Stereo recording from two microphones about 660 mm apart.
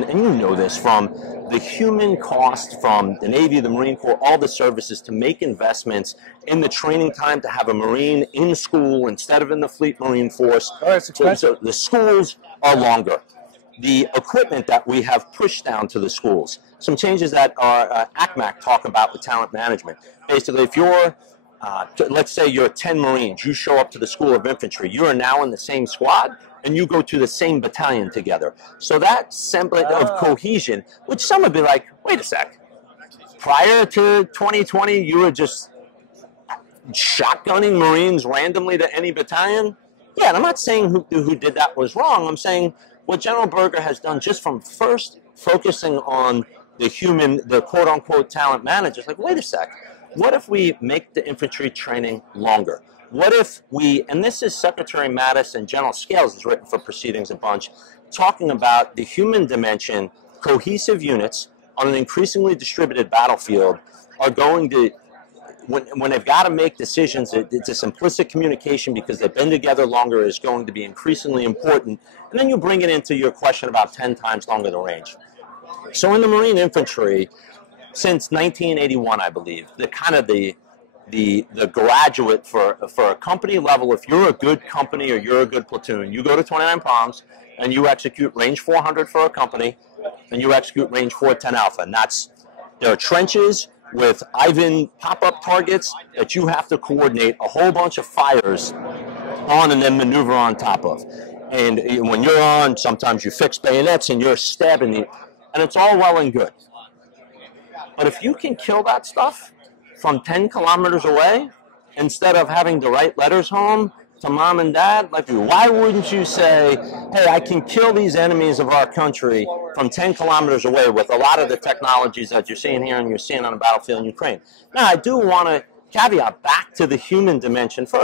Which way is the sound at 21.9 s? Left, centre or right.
Left.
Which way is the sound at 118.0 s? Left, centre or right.
Left.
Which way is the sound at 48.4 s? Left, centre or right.
Left.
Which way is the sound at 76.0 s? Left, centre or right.
Left.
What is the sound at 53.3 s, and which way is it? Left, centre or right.
Speech, left.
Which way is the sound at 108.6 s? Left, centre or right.
Left.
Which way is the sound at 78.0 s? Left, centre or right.
Left.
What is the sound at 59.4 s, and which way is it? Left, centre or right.
Speech, left.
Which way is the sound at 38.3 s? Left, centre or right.
Left.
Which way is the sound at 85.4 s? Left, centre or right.
Left.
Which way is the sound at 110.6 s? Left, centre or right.
Left.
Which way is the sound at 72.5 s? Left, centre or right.
Left.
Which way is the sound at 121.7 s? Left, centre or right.
Left.